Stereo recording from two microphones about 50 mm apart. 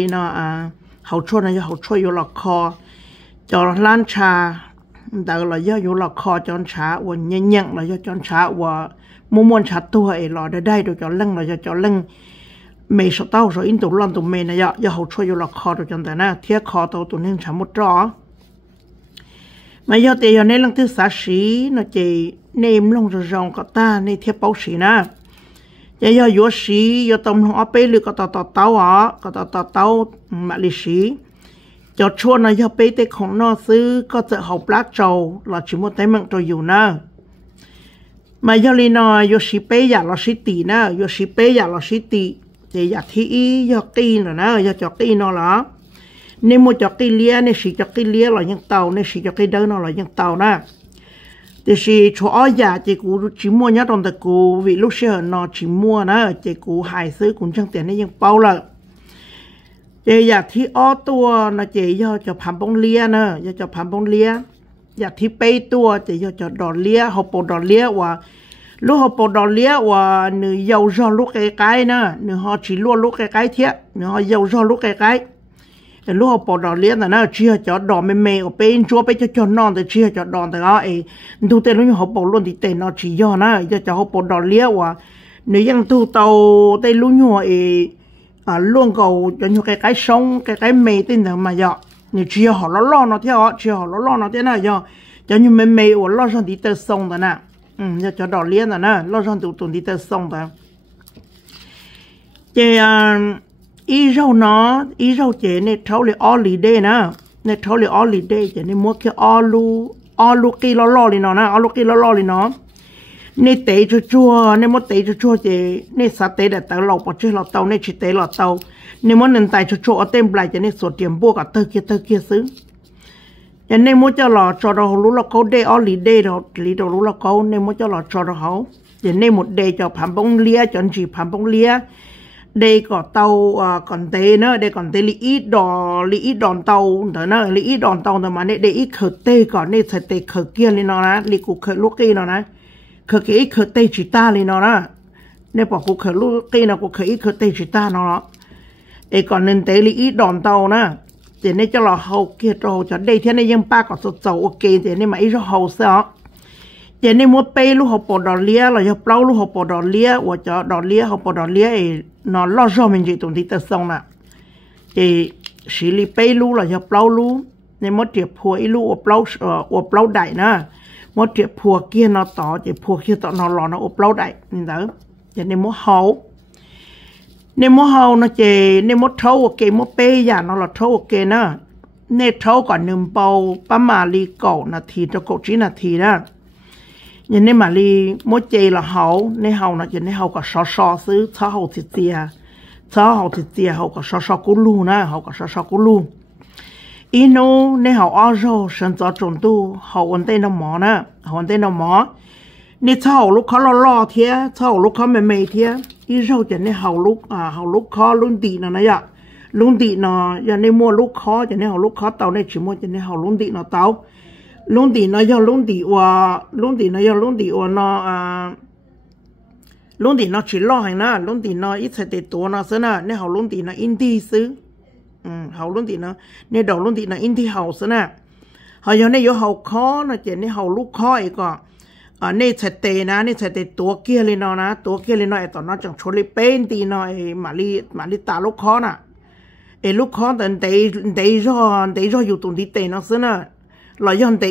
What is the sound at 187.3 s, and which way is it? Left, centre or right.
Speech, left.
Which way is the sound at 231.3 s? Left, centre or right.
Centre.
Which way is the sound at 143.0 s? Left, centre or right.
Left.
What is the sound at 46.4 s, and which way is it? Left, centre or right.
Speech, left.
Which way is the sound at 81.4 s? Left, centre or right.
Left.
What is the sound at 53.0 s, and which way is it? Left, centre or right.
Speech, centre.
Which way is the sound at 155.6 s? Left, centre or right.
Left.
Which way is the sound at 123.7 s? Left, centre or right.
Left.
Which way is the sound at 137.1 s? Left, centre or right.
Left.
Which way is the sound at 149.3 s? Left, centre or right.
Left.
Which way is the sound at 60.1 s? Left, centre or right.
Left.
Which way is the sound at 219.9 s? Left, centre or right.
Left.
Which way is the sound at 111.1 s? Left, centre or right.
Left.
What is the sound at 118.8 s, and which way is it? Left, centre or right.
Speech, left.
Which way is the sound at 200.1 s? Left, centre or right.
Left.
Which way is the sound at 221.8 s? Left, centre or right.
Centre.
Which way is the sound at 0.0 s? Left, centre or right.
Centre.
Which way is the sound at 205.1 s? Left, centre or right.
Left.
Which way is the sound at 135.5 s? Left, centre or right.
Left.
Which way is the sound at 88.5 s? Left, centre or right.
Left.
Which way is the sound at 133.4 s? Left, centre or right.
Left.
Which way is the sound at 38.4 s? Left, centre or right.
Centre.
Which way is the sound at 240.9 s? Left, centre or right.
Left.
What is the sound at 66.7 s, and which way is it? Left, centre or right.
Speech, centre.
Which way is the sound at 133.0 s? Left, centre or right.
Left.